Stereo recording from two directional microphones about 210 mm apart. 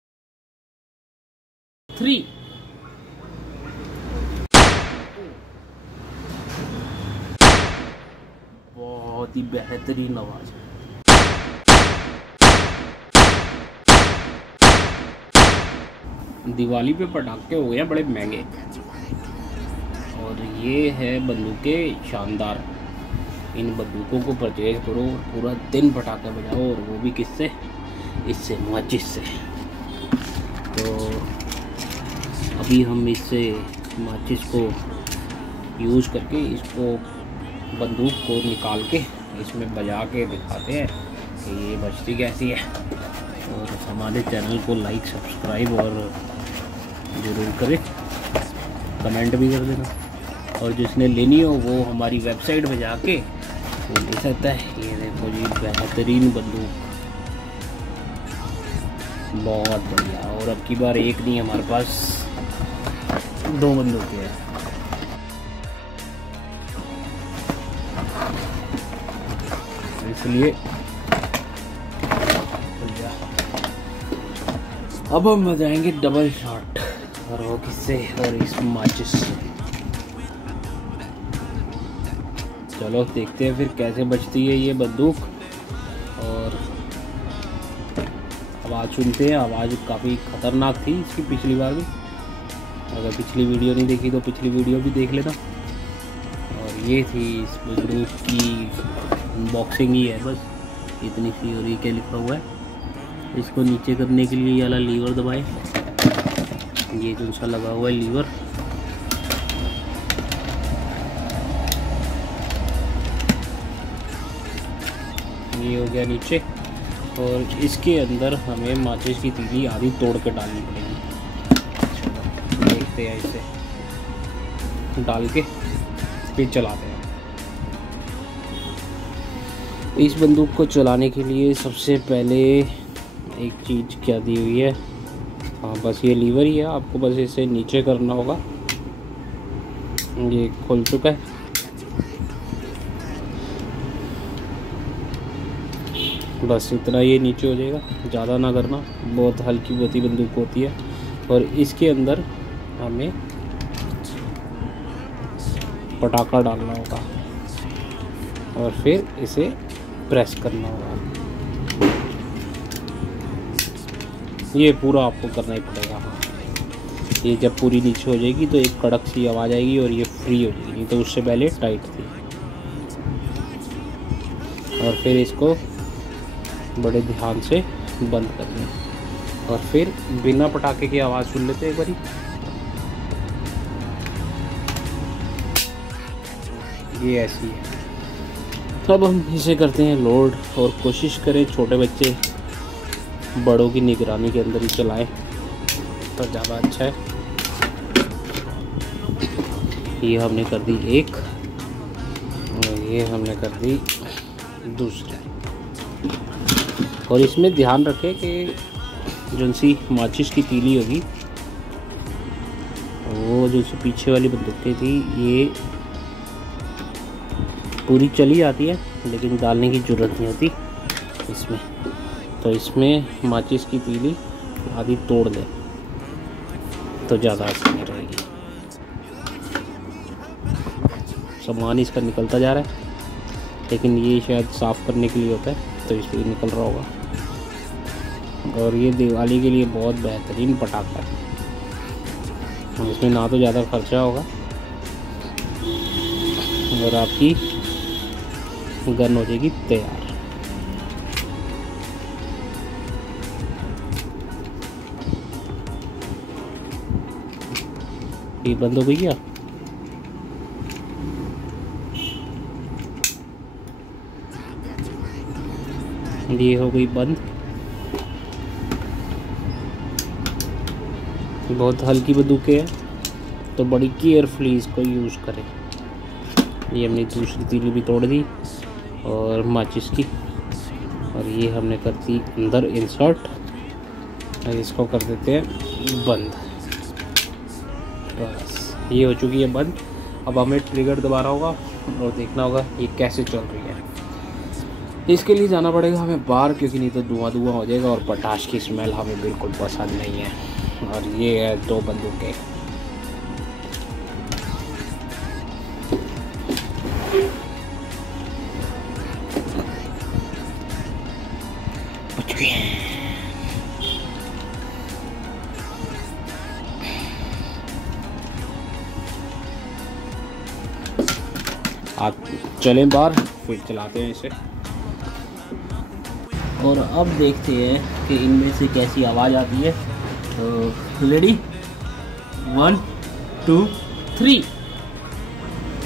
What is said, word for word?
Three. बहुत ही बेहतरीन आवाज है। दिवाली पे पटाखे हो गए बड़े महंगे, और ये है बंदूकें शानदार। इन बंदूकों को परचेज करो, पूरा दिन पटाखे बजाओ, और वो भी किससे? इससे, माचिस से। तो अभी हम इससे माचिस को यूज़ करके इसको बंदूक को निकाल के इसमें बजा के दिखाते हैं कि ये बजती कैसी है। और हमारे चैनल को लाइक, सब्सक्राइब और ज़रूर करें, कमेंट भी कर देना। और जिसने लेनी हो वो हमारी वेबसाइट पर जाके वो ले सकता है। ये देखो जी, बेहतरीन बंदूक, बहुत बढ़िया। और अब की बार एक नहीं, हमारे पास दो बंदूकें हैं। इसलिए अब हम बजाएंगे डबल शॉट, और वो किससे? और इस माचिस से। चलो देखते हैं फिर कैसे बजती है ये बंदूक, और आवाज़ सुनते हैं। आवाज़ काफ़ी ख़तरनाक थी इसकी पिछली बार भी। अगर पिछली वीडियो नहीं देखी तो पिछली वीडियो भी देख लेना। और ये थी इस बंदूक की अनबॉक्सिंग ही है, बस इतनी सी। और ये क्या लिखा हुआ है? इसको नीचे करने के लिए ये वाला लीवर दबाएं। ये जो सा लगा हुआ है लीवर, ये हो गया नीचे। और इसके अंदर हमें माचिस की तीली आधी तोड़ के डालनी पड़ेगी। देखते हैं, इसे डाल के फिर चलाते हैं। इस बंदूक को चलाने के लिए सबसे पहले एक चीज़ क्या दी हुई है? हाँ, बस ये लीवर ही है। आपको बस इसे नीचे करना होगा। ये खुल चुका है। बस इतना, ये नीचे हो जाएगा, ज़्यादा ना करना, बहुत हल्की बहुत ही बंदूक होती है। और इसके अंदर हमें पटाखा डालना होगा, और फिर इसे प्रेस करना होगा। ये पूरा आपको करना ही पड़ेगा। हाँ, ये जब पूरी नीचे हो जाएगी तो एक कड़क सी आवाज़ आएगी और ये फ्री हो जाएगी, नहीं तो उससे पहले टाइट थी। और फिर इसको बड़े ध्यान से बंद कर दें और फिर बिना पटाखे की आवाज़ सुन लेते हैं एक बारी। ये ऐसी है। अब हम इसे करते हैं लोड और कोशिश करें छोटे बच्चे बड़ों की निगरानी के अंदर ही चलाएं तो ज़्यादा अच्छा है। ये हमने कर दी एक और ये हमने कर दी दूसरी। और इसमें ध्यान रखें कि जो सी माचिस की तीली होगी वो जो सी पीछे वाली बंदूकें थी ये पूरी चली आती है लेकिन डालने की ज़रूरत नहीं होती इसमें। तो इसमें माचिस की तीली आधी तोड़ दें तो ज़्यादा आसानी रहेगी। सामान इसका निकलता जा रहा है लेकिन ये शायद साफ़ करने के लिए होता है तो इसलिए निकल रहा होगा। और ये दिवाली के लिए बहुत बेहतरीन पटाखा है। इसमें ना तो ज़्यादा खर्चा होगा और आपकी गन हो जाएगी तैयार। ये बंद हो गई क्या? ये हो गई बंद। बहुत हल्की बंदूकें हैं तो बड़ी केयरफुली इसको यूज़ करें। ये हमने दूसरी तीली भी तोड़ दी और माचिस की और ये हमने कर दी अंदर इंसर्ट और इसको कर देते हैं बंद। बस ये हो चुकी है बंद। अब हमें ट्रिगर दबाना होगा और देखना होगा ये कैसे चल रही है। इसके लिए जाना पड़ेगा हमें बाहर क्योंकि नहीं तो धुआं धुआं हो जाएगा और पटाश की स्मेल हमें बिल्कुल पसंद नहीं है। और ये है दो बंदूकें। आप चलें बाहर फिर चलाते हैं इसे और अब देखते हैं कि इनमें से कैसी आवाज़ आती है। तो रेडी वन टू थ्री।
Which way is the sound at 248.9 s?
Centre (ahead or behind).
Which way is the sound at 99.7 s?
5° left (ahead or behind).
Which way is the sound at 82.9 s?
5° left (ahead or behind).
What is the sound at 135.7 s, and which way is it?
Speech, centre (ahead or behind).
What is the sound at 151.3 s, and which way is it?
Speech, centre (ahead or behind).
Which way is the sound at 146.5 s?
Centre (ahead or behind).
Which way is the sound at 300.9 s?
Centre (ahead or behind).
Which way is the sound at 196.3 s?
Centre (ahead or behind).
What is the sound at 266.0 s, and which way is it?
Speech, centre (ahead or behind).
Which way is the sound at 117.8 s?
5° left (ahead or behind).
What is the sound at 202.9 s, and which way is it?
Speech, centre (ahead or behind).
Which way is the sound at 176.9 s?
Centre (ahead or behind).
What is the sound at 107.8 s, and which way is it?
Speech, 5° left (ahead or behind).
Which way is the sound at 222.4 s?
Centre (ahead or behind).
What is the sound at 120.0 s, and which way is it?
Speech, centre (ahead or behind).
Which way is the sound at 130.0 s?
Centre (ahead or behind).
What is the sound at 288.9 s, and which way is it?
Speech, centre (ahead or behind).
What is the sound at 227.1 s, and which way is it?
Speech, centre (ahead or behind).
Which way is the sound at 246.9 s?
Centre (ahead or behind).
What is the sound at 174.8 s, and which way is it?
Speech, centre (ahead or behind).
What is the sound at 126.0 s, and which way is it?
Music, centre (ahead or behind).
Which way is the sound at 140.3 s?
Centre (ahead or behind).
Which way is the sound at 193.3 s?
Centre (ahead or behind).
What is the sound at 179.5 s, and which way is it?
Speech, centre (ahead or behind).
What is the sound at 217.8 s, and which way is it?
Speech, 10° left (ahead or behind).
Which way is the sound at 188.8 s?
Centre (ahead or behind).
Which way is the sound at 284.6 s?
Centre (ahead or behind).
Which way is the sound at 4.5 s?
Centre (ahead or behind).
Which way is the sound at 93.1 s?
5° left (ahead or behind).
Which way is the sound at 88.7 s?
10° left (ahead or behind).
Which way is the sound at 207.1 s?
Centre (ahead or behind).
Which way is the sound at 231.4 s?
Centre (ahead or behind).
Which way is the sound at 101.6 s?
5° left (ahead or behind).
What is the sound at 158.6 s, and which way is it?
Speech, centre (ahead or behind).